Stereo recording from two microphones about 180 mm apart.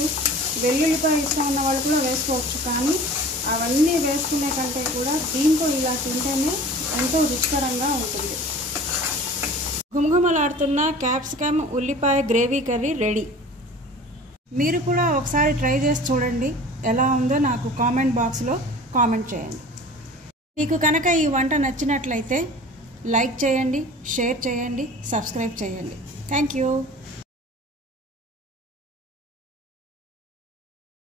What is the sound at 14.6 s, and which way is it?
A woman's voice, 50° right (ahead or behind).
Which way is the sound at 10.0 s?
40° right (ahead or behind).